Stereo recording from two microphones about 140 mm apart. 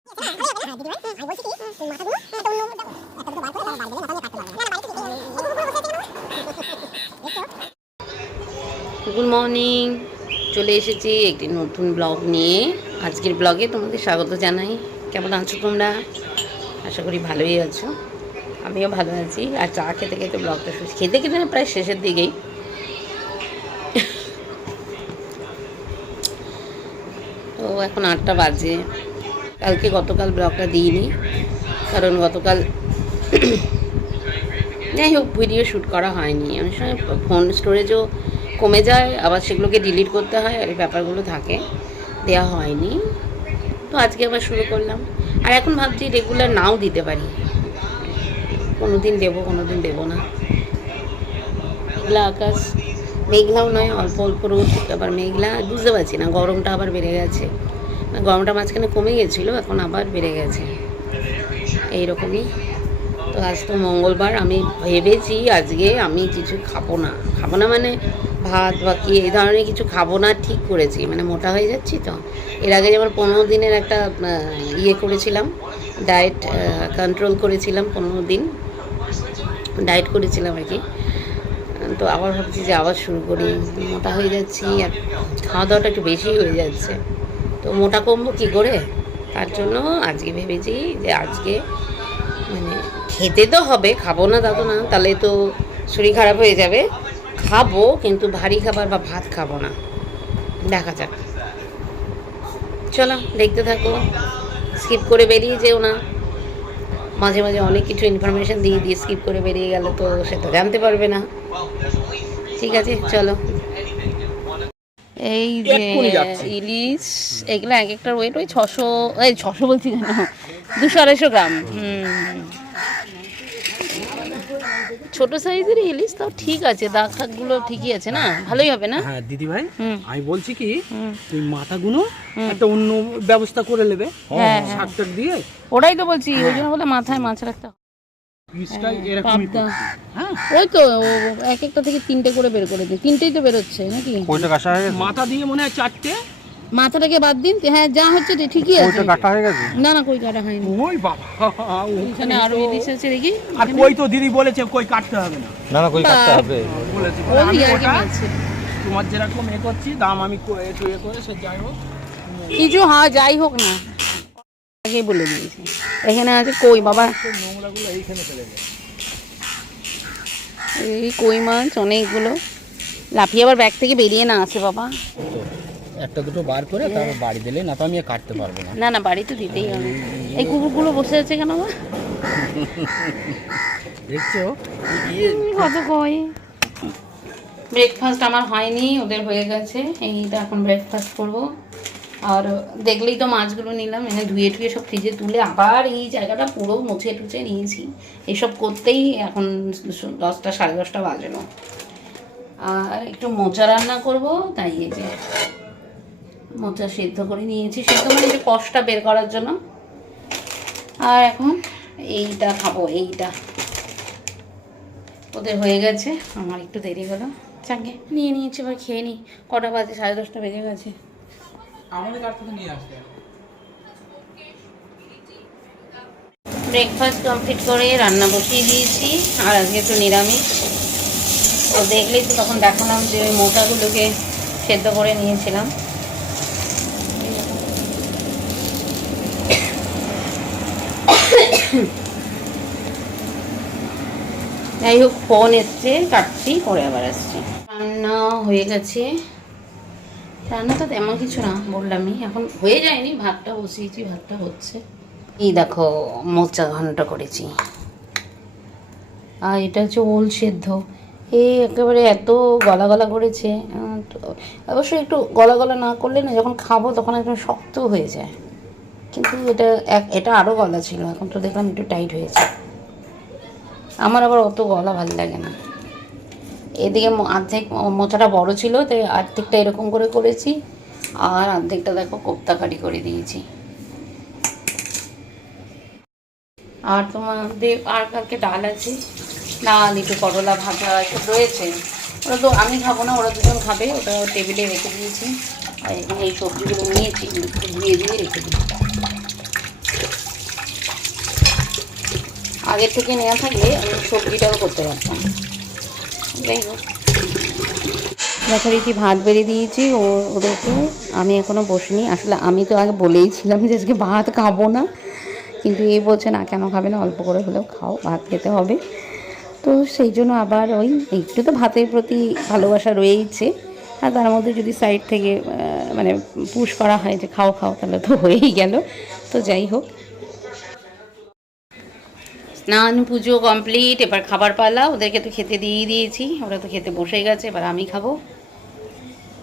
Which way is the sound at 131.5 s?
30° right (ahead or behind).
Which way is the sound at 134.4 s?
5° left (ahead or behind).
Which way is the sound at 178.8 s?
5° right (ahead or behind).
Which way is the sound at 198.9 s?
5° right (ahead or behind).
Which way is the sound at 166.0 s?
15° left (ahead or behind).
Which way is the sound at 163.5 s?
50° left (ahead or behind).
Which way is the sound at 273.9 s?
10° left (ahead or behind).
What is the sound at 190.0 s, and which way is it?
A woman's voice, 20° right (ahead or behind).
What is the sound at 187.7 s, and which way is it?
A woman's voice, 5° right (ahead or behind).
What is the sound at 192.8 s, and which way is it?
A woman's voice, 5° left (ahead or behind).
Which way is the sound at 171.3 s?
5° right (ahead or behind).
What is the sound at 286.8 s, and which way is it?
Speech, 15° right (ahead or behind).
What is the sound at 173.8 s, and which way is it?
Speech, 25° left (ahead or behind).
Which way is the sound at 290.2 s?
15° right (ahead or behind).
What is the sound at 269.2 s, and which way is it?
A woman's voice, centre (ahead or behind).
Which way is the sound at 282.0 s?
5° right (ahead or behind).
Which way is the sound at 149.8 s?
90° left.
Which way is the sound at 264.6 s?
25° left (ahead or behind).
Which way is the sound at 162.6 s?
25° left (ahead or behind).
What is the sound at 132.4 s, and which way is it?
Speech, 20° right (ahead or behind).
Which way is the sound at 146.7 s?
90° left.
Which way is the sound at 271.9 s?
10° left (ahead or behind).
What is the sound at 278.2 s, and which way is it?
Speech, 5° right (ahead or behind).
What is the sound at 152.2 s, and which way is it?
A woman's voice, 40° left (ahead or behind).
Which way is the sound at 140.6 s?
80° left.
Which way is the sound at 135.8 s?
15° left (ahead or behind).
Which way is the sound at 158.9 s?
10° right (ahead or behind).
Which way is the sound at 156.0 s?
90° left.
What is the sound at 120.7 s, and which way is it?
A woman's voice, centre (ahead or behind).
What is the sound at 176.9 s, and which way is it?
Speech, 35° right (ahead or behind).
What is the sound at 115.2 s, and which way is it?
A woman's voice, centre (ahead or behind).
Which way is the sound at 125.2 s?
5° right (ahead or behind).